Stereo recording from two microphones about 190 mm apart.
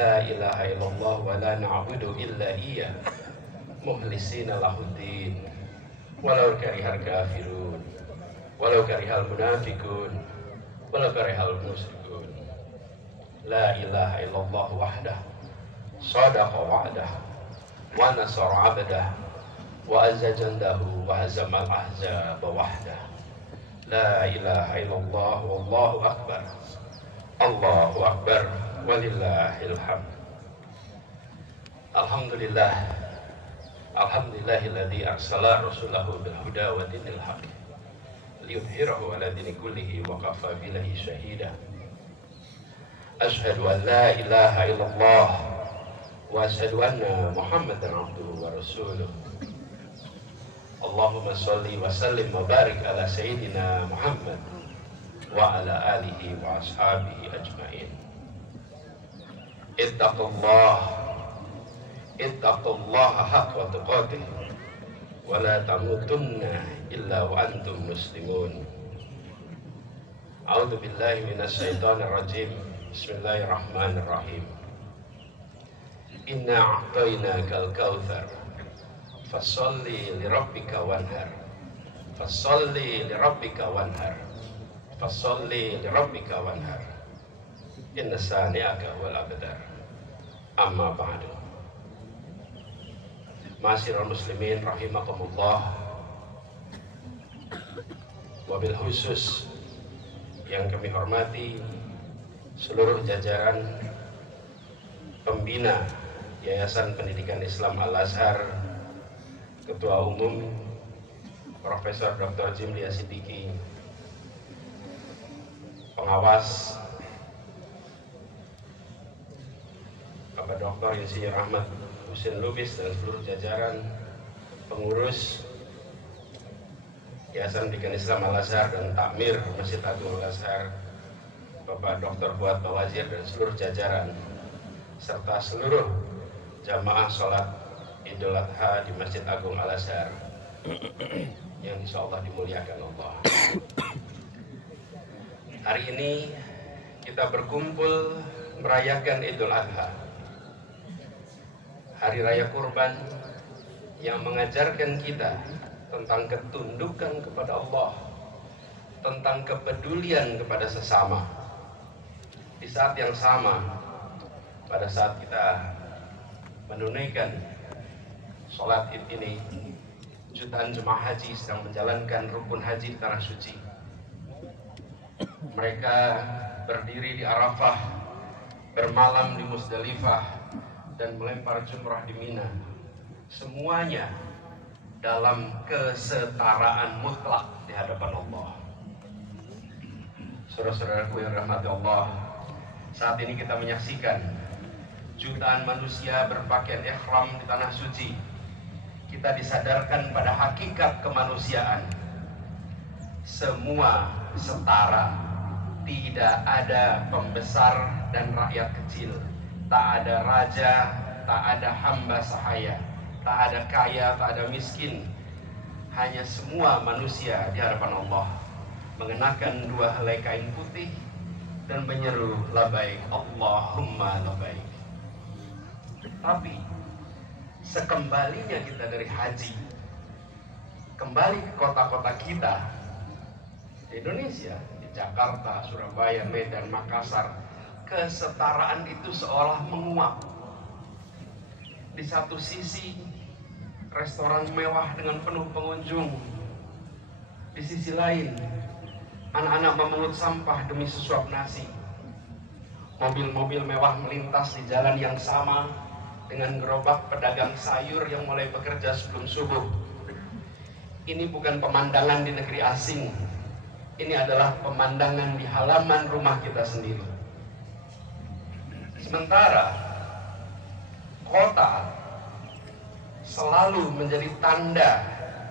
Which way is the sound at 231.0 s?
45° right (ahead or behind).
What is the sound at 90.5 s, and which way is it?
A man's voice, 45° right (ahead or behind).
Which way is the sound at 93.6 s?
45° right (ahead or behind).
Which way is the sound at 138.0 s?
50° right (ahead or behind).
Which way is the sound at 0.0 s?
50° right (ahead or behind).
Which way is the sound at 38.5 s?
50° right (ahead or behind).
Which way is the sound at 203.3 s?
50° right (ahead or behind).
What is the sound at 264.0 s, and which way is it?
A man's voice, 45° right (ahead or behind).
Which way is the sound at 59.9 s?
45° right (ahead or behind).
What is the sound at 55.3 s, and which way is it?
A man's voice, 50° right (ahead or behind).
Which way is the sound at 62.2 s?
45° right (ahead or behind).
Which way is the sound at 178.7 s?
45° right (ahead or behind).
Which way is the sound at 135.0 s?
45° right (ahead or behind).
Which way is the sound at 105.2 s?
50° right (ahead or behind).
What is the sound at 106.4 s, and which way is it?
A man's voice, 50° right (ahead or behind).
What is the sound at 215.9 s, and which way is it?
Speech, 45° right (ahead or behind).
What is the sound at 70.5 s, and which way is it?
A man's voice, 45° right (ahead or behind).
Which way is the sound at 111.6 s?
50° right (ahead or behind).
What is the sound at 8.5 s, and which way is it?
A man's voice, 50° right (ahead or behind).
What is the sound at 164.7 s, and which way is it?
A man's voice, 50° right (ahead or behind).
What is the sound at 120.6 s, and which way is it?
A man's voice, 55° right (ahead or behind).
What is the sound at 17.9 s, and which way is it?
A man's voice, 45° right (ahead or behind).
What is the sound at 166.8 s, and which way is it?
A man's voice, 45° right (ahead or behind).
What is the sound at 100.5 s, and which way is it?
A man's voice, 50° right (ahead or behind).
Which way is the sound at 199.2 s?
45° right (ahead or behind).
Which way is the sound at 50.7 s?
50° right (ahead or behind).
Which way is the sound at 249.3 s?
45° right (ahead or behind).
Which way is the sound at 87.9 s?
45° right (ahead or behind).